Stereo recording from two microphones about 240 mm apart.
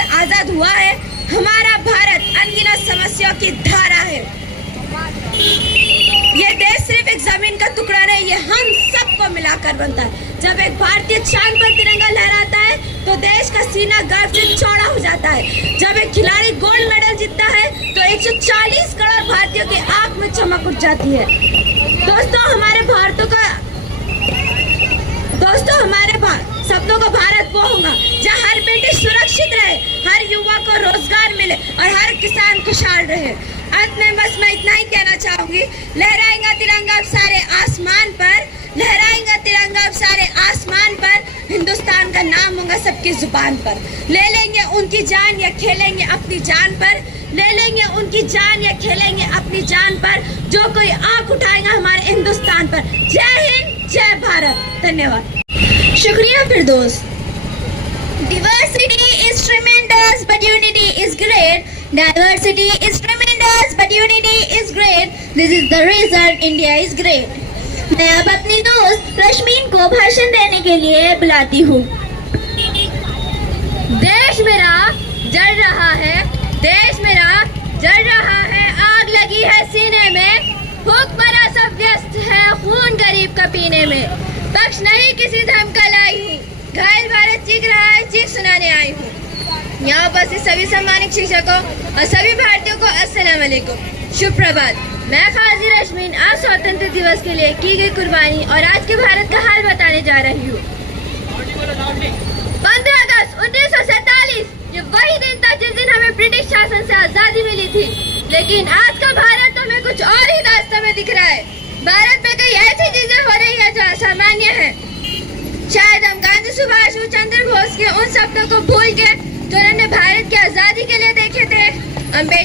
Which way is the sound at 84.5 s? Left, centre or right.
Right.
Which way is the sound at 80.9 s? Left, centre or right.
Right.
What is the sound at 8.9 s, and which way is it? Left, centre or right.
A woman's voice, right.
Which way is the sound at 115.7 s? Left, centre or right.
Right.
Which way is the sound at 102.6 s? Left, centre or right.
Right.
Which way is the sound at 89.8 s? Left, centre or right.
Right.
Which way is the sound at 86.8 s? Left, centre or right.
Right.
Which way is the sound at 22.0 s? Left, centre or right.
Right.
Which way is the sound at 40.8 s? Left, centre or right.
Right.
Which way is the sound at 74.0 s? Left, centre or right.
Right.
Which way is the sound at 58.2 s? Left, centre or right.
Right.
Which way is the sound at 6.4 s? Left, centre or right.
Right.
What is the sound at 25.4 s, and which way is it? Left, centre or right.
Speech, right.